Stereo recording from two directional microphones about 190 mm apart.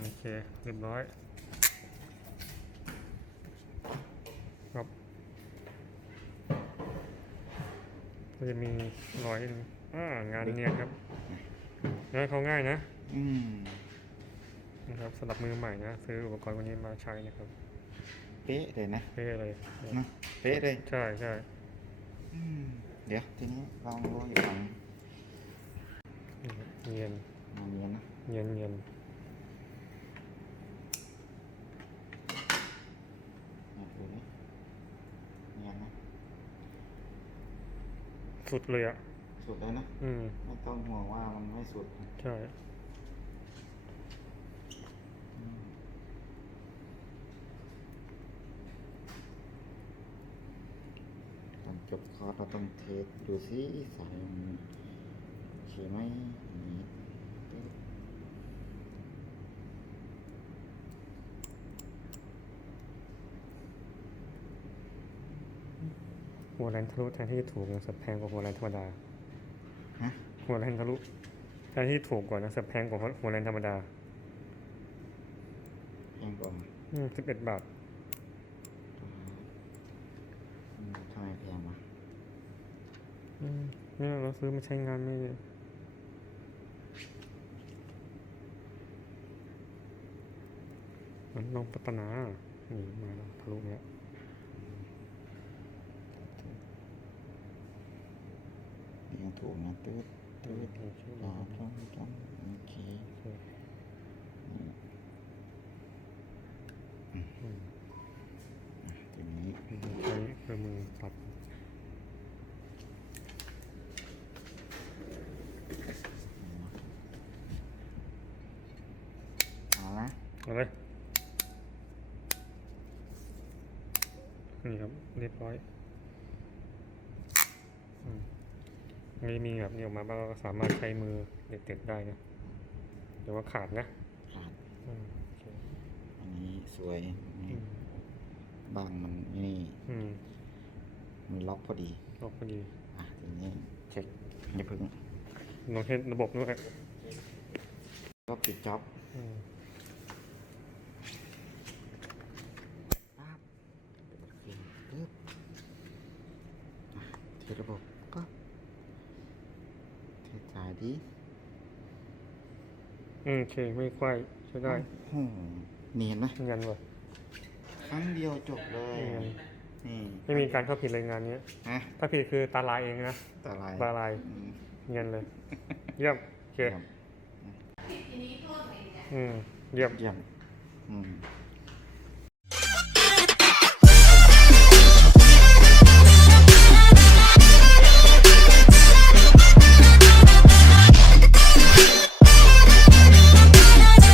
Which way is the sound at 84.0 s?
15° left (ahead or behind).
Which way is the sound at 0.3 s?
10° left (ahead or behind).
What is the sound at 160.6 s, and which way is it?
Vehicle, 20° right (ahead or behind).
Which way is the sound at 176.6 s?
5° left (ahead or behind).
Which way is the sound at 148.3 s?
25° left (ahead or behind).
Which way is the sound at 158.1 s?
20° right (ahead or behind).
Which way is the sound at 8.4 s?
10° left (ahead or behind).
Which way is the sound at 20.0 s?
45° right (ahead or behind).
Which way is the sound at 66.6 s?
15° left (ahead or behind).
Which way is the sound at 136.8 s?
35° right (ahead or behind).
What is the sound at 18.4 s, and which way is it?
Speech, 40° right (ahead or behind).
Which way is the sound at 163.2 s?
10° left (ahead or behind).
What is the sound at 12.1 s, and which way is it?
Speech, 5° left (ahead or behind).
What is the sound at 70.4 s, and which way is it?
Speech, 15° left (ahead or behind).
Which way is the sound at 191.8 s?
Centre (ahead or behind).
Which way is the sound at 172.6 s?
10° left (ahead or behind).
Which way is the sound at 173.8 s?
15° left (ahead or behind).